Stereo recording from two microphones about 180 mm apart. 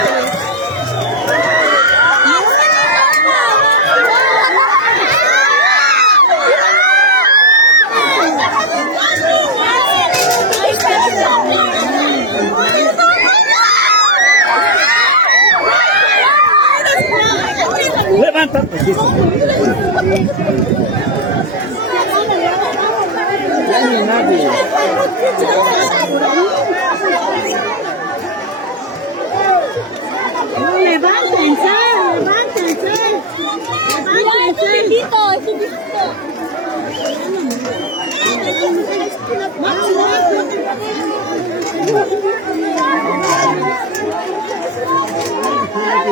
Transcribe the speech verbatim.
Levántense, levántense, levántense. Dito, dito.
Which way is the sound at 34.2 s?
30° right (ahead or behind).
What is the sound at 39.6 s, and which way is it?
Chatter, 65° right (ahead or behind).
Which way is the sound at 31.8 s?
55° right (ahead or behind).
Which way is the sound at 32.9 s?
55° right (ahead or behind).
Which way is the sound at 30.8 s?
55° right (ahead or behind).